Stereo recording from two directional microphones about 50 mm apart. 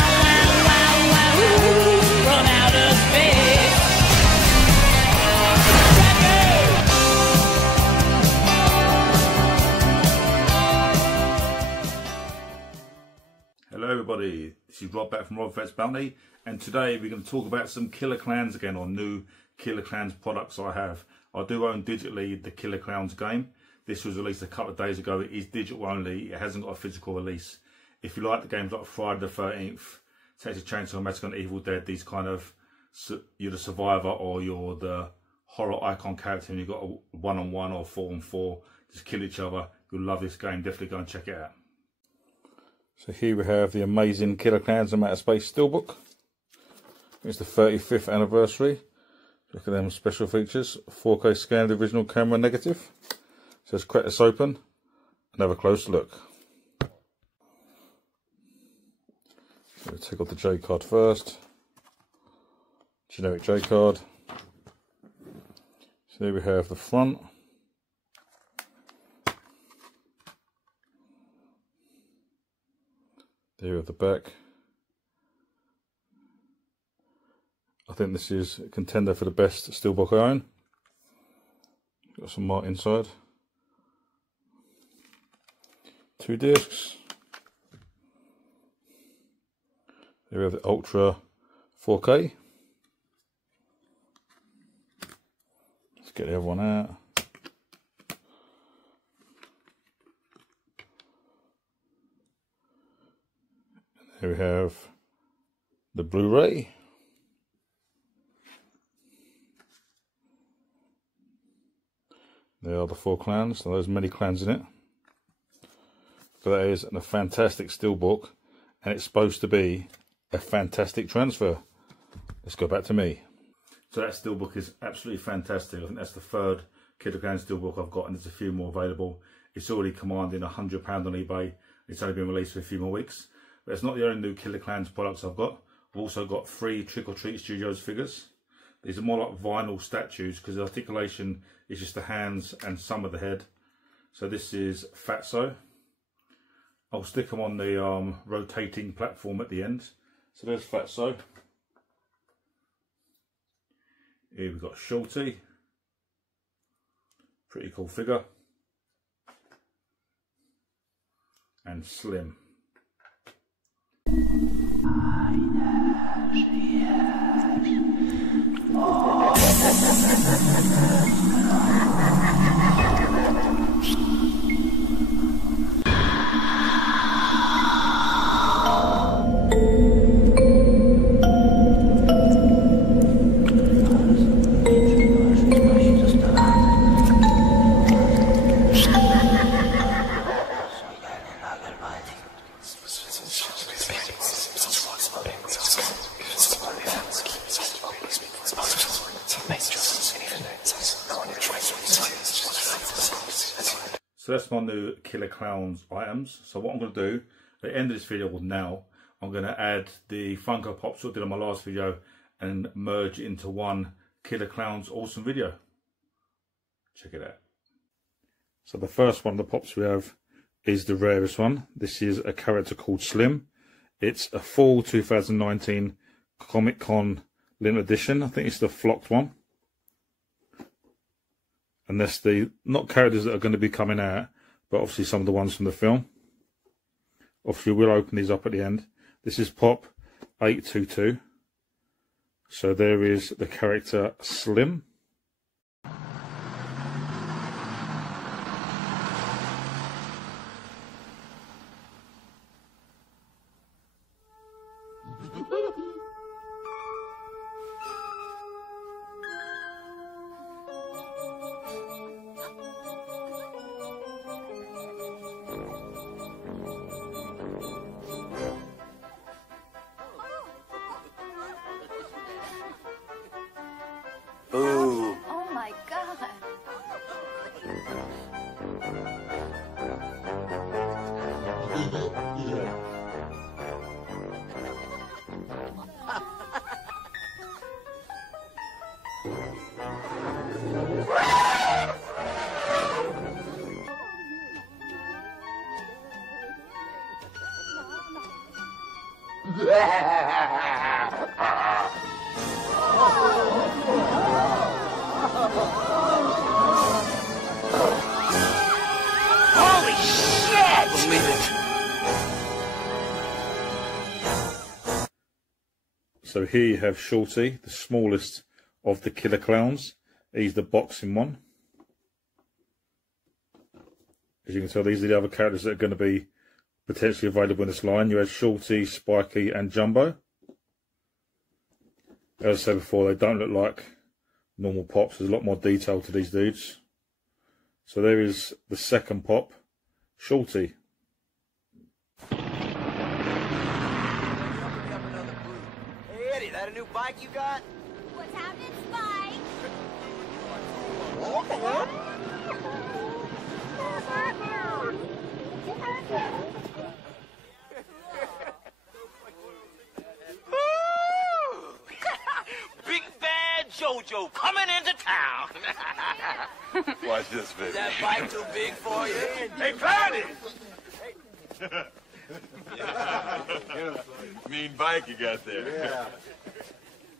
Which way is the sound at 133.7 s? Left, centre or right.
Right.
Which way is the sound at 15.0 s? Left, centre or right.
Centre.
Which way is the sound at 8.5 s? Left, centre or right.
Centre.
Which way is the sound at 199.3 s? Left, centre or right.
Centre.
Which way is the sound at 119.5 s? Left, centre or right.
Centre.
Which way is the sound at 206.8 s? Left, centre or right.
Centre.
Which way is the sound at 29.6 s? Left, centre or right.
Centre.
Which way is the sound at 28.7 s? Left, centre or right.
Right.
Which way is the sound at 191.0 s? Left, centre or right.
Centre.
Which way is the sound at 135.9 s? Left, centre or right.
Right.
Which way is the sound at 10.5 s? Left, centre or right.
Centre.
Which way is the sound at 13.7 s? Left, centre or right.
Centre.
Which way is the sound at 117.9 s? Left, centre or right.
Centre.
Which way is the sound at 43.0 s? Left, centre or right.
Centre.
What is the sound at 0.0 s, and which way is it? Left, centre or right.
Music, centre.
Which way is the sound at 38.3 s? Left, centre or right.
Centre.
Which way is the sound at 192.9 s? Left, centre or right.
Centre.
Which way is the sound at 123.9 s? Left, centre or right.
Right.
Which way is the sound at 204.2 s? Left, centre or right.
Right.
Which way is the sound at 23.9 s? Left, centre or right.
Centre.